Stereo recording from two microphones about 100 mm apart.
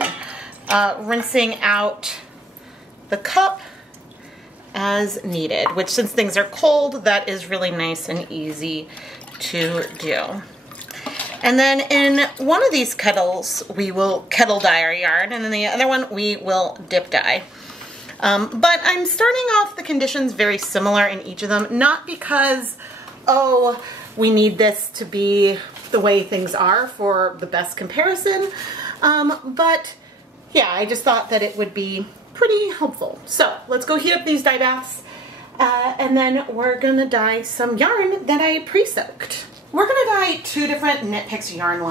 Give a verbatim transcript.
uh, rinsing out the cup as needed, which since things are cold, that is really nice and easy to do. And then in one of these kettles, we will kettle dye our yarn, and then the other one we will dip dye. Um, but I'm starting off the conditions very similar in each of them, not because, oh, we need this to be the way things are for the best comparison, um, but yeah, I just thought that it would be pretty helpful. So let's go heat up these dye baths, uh, and then we're gonna dye some yarn that I pre-soaked. We're gonna dye two different Knit Picks yarn lines.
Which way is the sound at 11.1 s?
15° left (ahead or behind).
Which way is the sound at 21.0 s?
5° right (ahead or behind).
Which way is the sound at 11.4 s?
Centre (ahead or behind).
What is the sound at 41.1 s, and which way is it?
A woman's voice, 30° right (ahead or behind).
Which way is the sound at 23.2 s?
40° right (ahead or behind).